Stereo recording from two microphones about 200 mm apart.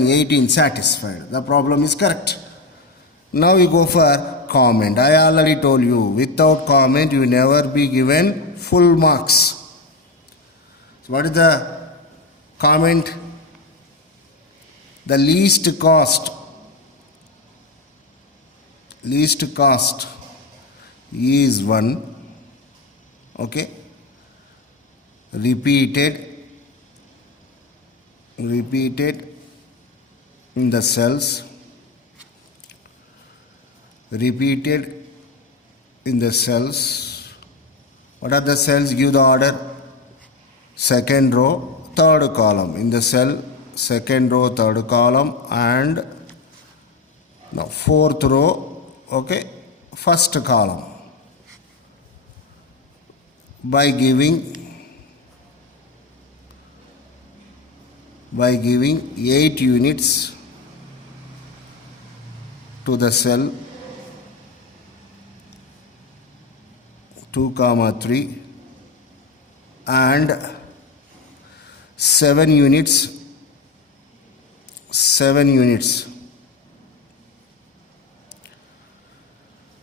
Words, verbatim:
eighteen satisfied. The problem is correct. Now we go for comment. I already told you, without comment you will never be given full marks. So what is the comment? The least cost, least cost is one, okay, repeated, repeated in the cells, repeated in the cells. What are the cells? Give the order. Second row, third column. In the cell, second row, third column, and now fourth row, okay, first column. By giving, by giving eight units to the cell two comma three and seven units, seven units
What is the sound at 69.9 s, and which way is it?
A man's voice, 55° left (ahead or behind).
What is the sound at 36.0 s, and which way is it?
A man's voice, 55° left (ahead or behind).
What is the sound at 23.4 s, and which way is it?
A man's voice, 55° left (ahead or behind).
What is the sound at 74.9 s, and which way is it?
A man's voice, 55° left (ahead or behind).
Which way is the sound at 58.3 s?
55° left (ahead or behind).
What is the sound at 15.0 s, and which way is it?
A man's voice, 55° left (ahead or behind).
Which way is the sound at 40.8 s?
55° left (ahead or behind).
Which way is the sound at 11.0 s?
50° left (ahead or behind).